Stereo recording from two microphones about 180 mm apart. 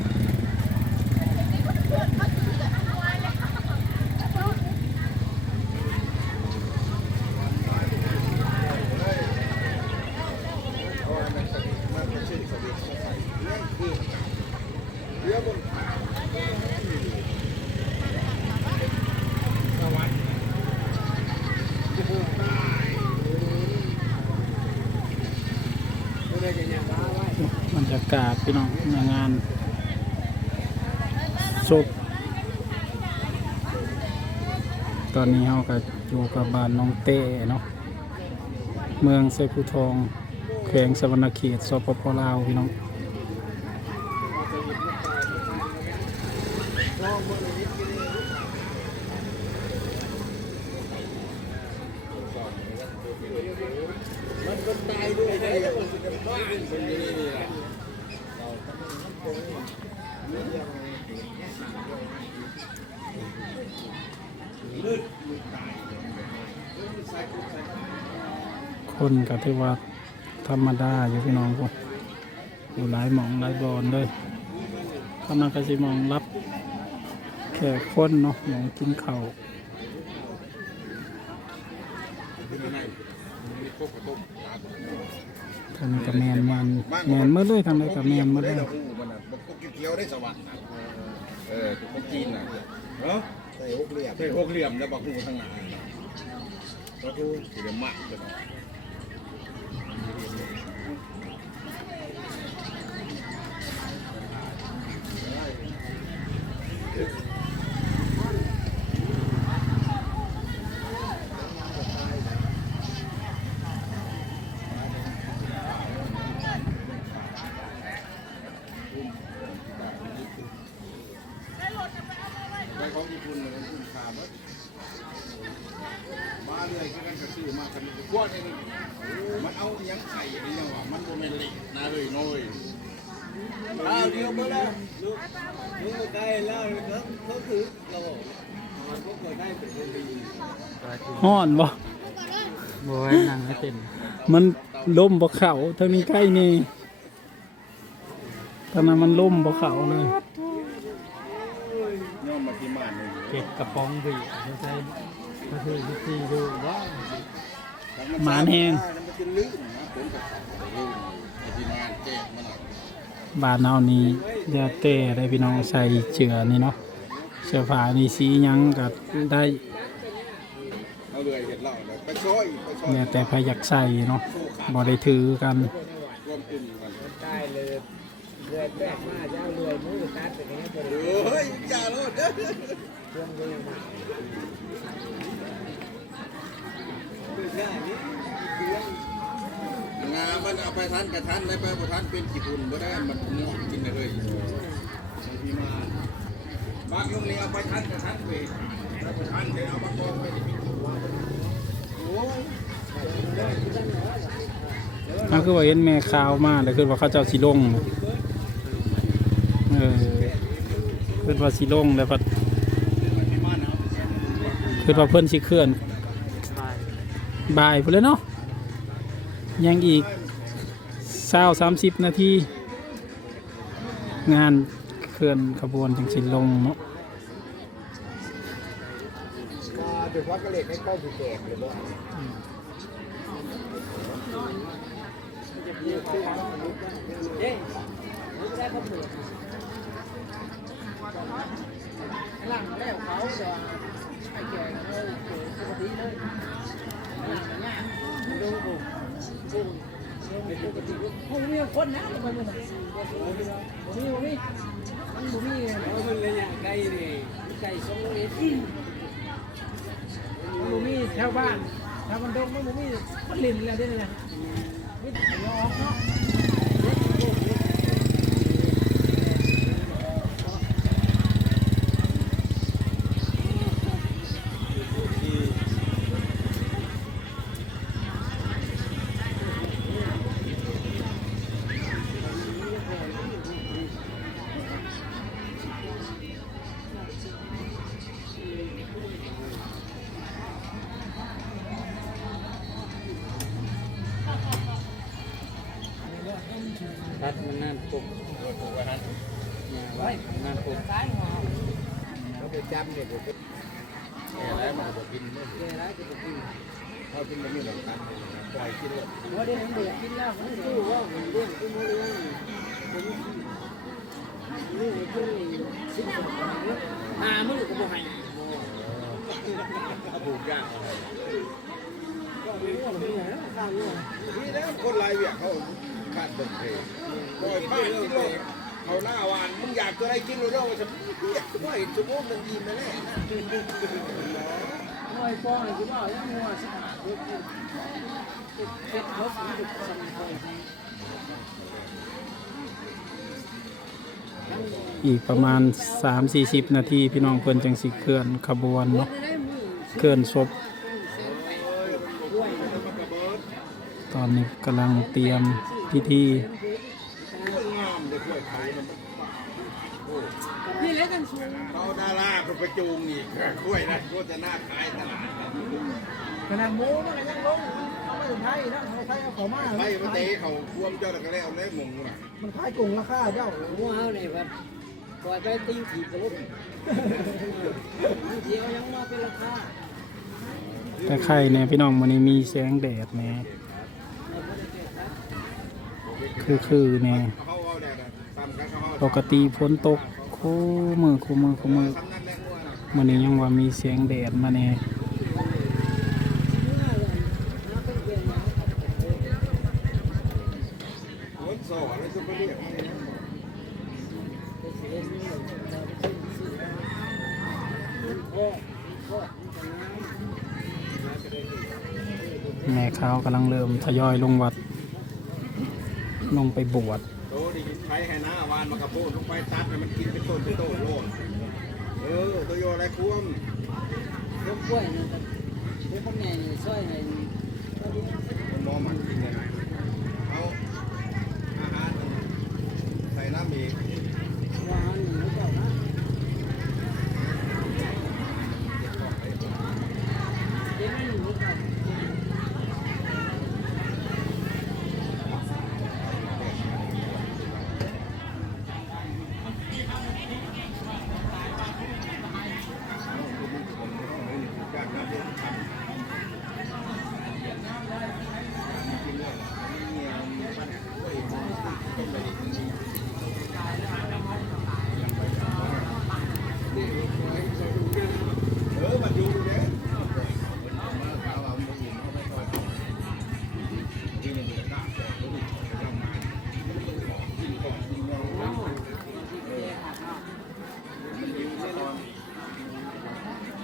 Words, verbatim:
บรรยากาศพี่น้องงานศพตอนนี้เราก็อยู่กับบ้านน้องเต้เนาะเมืองไซภูทองแขวงสวรรณเขตสปป.ลาวพี่น้องมันก็ตายด้วยได้แล้วมันจะบ้าเป็นยังไงนี่ล่ะเราต้องคนก็ถือว่าธรรมดาอยู่พี่น้องพวกอยู่หลายหม่องหลายบอนเลยข้างหน้าก็จะมองรับแขกคนเนาะมองกินข้าวทางกับแมนมันแมนเมื่อเลยทางใดกับแมนเมื่อเลยเกี่ยวได้สวรรค์เออทุกจีนน่ะเนาะใส่หกเหลี่ยมใส่หกเหลี่ยมแล้วบอกหูทางไหนก็คือเหลี่ยมมากเลยของญี่ปุ่นเลยคุณขาบมาเรื่อยกันก็ซื้อมากันกวดนี่มันเอายังไข่นี่ยังว่ามันโมเมนต์เล็กนะเลยน้อยข้าวเดียวมาแล้วลูกลูกได้แล้วครับเขาถือเรามันพวกเราได้เป็นคนดีห่อนบ่บ่ให้นั่งให้เต็มมันล่มบ่เข่าทางนี้ใกล้นี่ทางนั้นมันล่มบ่เข่าเลยเก็บกระป๋องบีไม่ใช่ไม่ใช่ที่ตีดูว่าหมานแห้งบานเอานี้เดี๋ยวเต้ได้พี่น้องใส่เชือนี่เนาะเสื้อผ้านี่สียังก็ได้เนี่ยแต่พยักใส่เนาะบ่ได้ถือกันเรือแบกมาเจ้าเรือมือตัดอย่างนี้ก็เลยเฮ้ยอย่าโลดเด้อเครื่องมือมาคือแค่นี้งามันเอาไปทันกับทันได้ไปบ่ทันเป็นกี่ปุ่นบ่ได้มันงอกกินได้เลยมีมาบางยุงนี่เอาไปทันกับทันไปถ้าบ่ทันเดี๋ยวเอามากองไปที่มีตัวโอ้ยนั่นคือว่าเห็นแม่ข่าวมาแล้วคือว่าเขาเจ้าสิลงเออคือว่าสิลงแล้วก็คือว่าเพิ่นสิเคลื่อนบ่ายไปเลยเนาะยังอีกเช้าสามสิบนาทีงานเคลื่อนขบวนจังสิลงเนาะเดี๋ยววัดกระเล็กให้เข้าสู่แจกเลยบ่เย้ได้ข้าวเปลือกหลังแล้วเขาจะไอ้แก่เลยปกติเลยหลังเนี่ยดูดูดู เขาไม่มีคนนะไปหมดเลยผมมีผมมีมันผมมีเขาเป็นอะไรเนี่ยไก่เนี่ยไก่สองเมตรผมมีแถวบ้านแถวมันดงมันผมมีมันลิ่นอะไรได้เนี่ยมิดล้อเนาะรัดมันนั่นปุ๊บรถถูกรัดเนี่ยว่านั่นปุ๊บเขาไปจำเนี่ยปุ๊บแก่แล้วมันจะกินไม่แก่แล้วจะกินเขากินมันไม่เหมือนกันปล่อยกินเลยว่าเดี๋ยวมันเดือดกินแล้วมันสู้ว่ามันเลี้ยงตัวมันเลี้ยงมันนี่นี่คือสิ่งสำคัญหามือก็บ่ให้ผูกยากอะไรก็มีว่ามีอะไรนะข้าวนี่นี่แล้วคนลายเวียเขาขาดตกเพลโดยป้ากิโลเขาหน้าวานมึงอยากตัวอะไรกินโลโลฉันอยากไม่ชั่วโมงนึงอิ่มไปแล้วน้อยฟองอะไรกูว่ายังงัวสิบห้าลูกกินเจ็ดรถสั่งสั่งคอยอีกประมาณสามสี่สิบนาทีพี่น้องเพิ่นจังสิเคลื่อนขบวนเนาะเคลื่อนศพตอนนี้กำลังเตรียมพิธีนี่เล็กกันสูงเขาดาราเขาประจูงนี่กล้วยนะก็จะน่าขายตลาดขนาดโม้มันยังลงเขาไม่ถึงไทยนะเขาไทยเอาของมาไทยมันเตะเขาควมเจ้าแล้วก็แล้วแล้วงงว่ะมันขายกงราคาเจ้าหัวเอาเนี่ยแบบปล่อยไปตีขีดกระลุกเที่ยวยังมาเป็นราคาแต่ไข่เนี่ยพี่น้องมันมีแสงแดดเนี่ยคือคือเนี่ยปกติฝนตกคู่มือคู่มือคู่มือมันนี้ยังว่ามีแสงแดดมาเนี่ยแม่เขากำลังเริ่มทยอยลงวัดลงไปบวชโตดิใช้ให้น้าวานมากระโปงลงไปตัดให้มันกินเป็นต้นเป็นต้นโลดเออตัวโยอะไรคุ้มลูกกล้วยนี่ครับลูกคนใหญ่นี่ช่วยให้มันมองมันกินยังไงเอาอาหารใส่น้ำอีกอาหารนี่ไม่ต้องนะเดี๋ยวนี่ไม่ต้อง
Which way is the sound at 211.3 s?
15° left (ahead or behind).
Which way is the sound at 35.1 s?
20° left (ahead or behind).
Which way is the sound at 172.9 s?
25° left (ahead or behind).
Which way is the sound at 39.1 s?
25° left (ahead or behind).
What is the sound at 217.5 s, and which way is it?
Speech, 20° left (ahead or behind).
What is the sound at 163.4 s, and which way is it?
Speech, 20° left (ahead or behind).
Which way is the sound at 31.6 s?
10° left (ahead or behind).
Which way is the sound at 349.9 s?
20° left (ahead or behind).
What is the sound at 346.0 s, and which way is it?
Speech, 25° left (ahead or behind).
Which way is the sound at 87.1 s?
20° left (ahead or behind).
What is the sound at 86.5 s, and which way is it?
Speech, 75° left (ahead or behind).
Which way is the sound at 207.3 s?
25° left (ahead or behind).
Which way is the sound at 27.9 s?
10° left (ahead or behind).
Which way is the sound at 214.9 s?
25° left (ahead or behind).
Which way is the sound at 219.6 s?
25° left (ahead or behind).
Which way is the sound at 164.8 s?
5° left (ahead or behind).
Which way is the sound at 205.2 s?
20° left (ahead or behind).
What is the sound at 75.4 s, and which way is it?
Speech, 5° left (ahead or behind).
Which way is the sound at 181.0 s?
70° left (ahead or behind).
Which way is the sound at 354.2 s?
20° left (ahead or behind).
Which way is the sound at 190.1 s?
70° left (ahead or behind).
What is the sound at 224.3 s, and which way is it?
Speech, 20° left (ahead or behind).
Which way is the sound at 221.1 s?
25° left (ahead or behind).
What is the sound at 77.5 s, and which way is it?
Speech, 15° left (ahead or behind).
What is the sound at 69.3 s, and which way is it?
A man's voice, 20° left (ahead or behind).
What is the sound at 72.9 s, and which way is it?
Speech, 10° left (ahead or behind).